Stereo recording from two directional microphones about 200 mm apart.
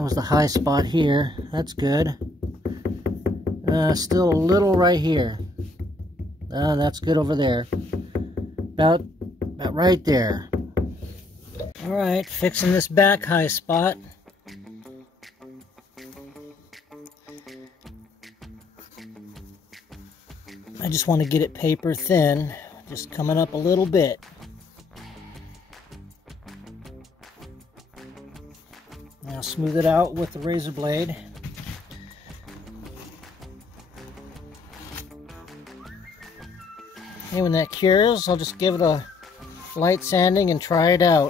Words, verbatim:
That was the high spot here. That's good. Uh, still a little right here. Uh, that's good over there. About, about right there. Alright, fixing this back high spot. I just want to get it paper thin. Just coming up a little bit. Now smooth it out with the razor blade. And when that cures, I'll just give it a light sanding and try it out.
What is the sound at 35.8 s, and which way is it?
Music, centre (ahead or behind).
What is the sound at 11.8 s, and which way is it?
Speech, centre (ahead or behind).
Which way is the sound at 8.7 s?
25° right (ahead or behind).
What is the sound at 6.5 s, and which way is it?
Speech, 20° right (ahead or behind).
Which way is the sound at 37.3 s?
15° left (ahead or behind).